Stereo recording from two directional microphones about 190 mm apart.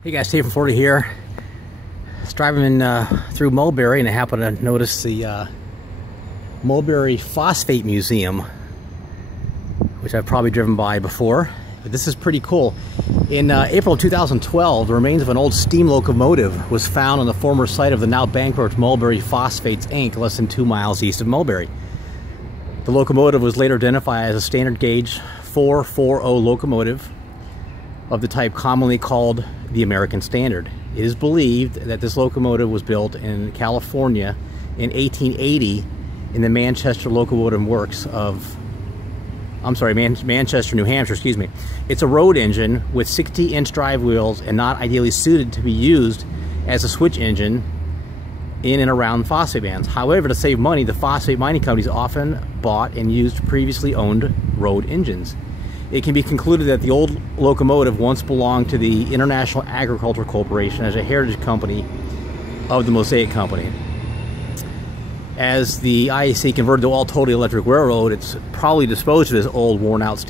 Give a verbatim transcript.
Hey guys, Steve from forty here. I was driving uh, through Mulberry and I happened to notice the uh, Mulberry Phosphate Museum, which I've probably driven by before. But this is pretty cool. In uh, April two thousand twelve, the remains of an old steam locomotive was found on the former site of the now bankrupt Mulberry Phosphates Incorporated, less than two miles east of Mulberry. The locomotive was later identified as a standard gauge four forty locomotive of the type commonly called the American Standard. It is believed that this locomotive was built in California in eighteen eighty in the Manchester Locomotive Works of, I'm sorry, Man Manchester, New Hampshire, excuse me. It's a road engine with sixty inch drive wheels and not ideally suited to be used as a switch engine in and around phosphate bands. However, to save money, the phosphate mining companies often bought and used previously owned road engines. It can be concluded that the old locomotive once belonged to the International Agricultural Corporation as a heritage company of the Mosaic Company. As the I A C converted to all totally electric railroad, it's probably disposed of this old worn out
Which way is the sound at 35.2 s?
90° left.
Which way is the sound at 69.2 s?
15° left (ahead or behind).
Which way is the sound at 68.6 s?
35° left (ahead or behind).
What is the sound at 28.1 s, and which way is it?
Speech, 15° left (ahead or behind).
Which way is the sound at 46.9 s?
15° left (ahead or behind).